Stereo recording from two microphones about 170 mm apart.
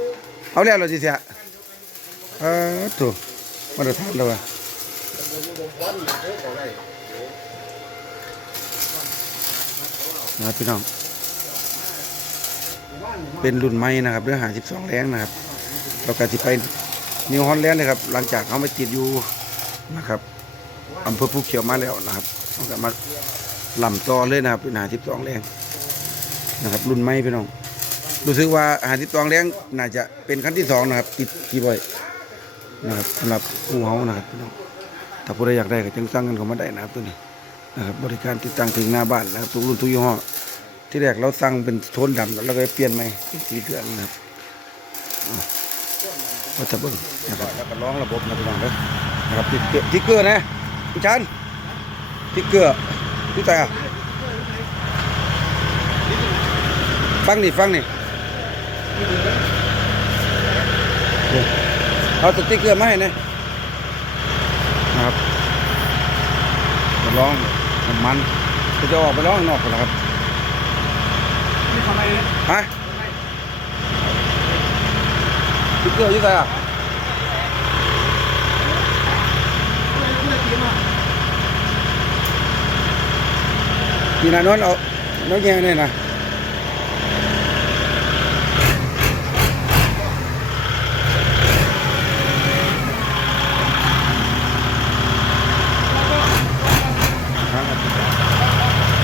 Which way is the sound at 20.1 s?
Centre (ahead or behind).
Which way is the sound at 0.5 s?
20° right (ahead or behind).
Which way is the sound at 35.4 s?
Centre (ahead or behind).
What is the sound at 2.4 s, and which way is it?
Speech, 5° left (ahead or behind).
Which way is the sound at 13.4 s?
Centre (ahead or behind).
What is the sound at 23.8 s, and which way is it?
Speech, 5° left (ahead or behind).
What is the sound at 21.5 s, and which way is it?
Speech, 5° right (ahead or behind).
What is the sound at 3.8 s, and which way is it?
Speech, 20° left (ahead or behind).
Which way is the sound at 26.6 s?
5° left (ahead or behind).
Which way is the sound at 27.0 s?
5° right (ahead or behind).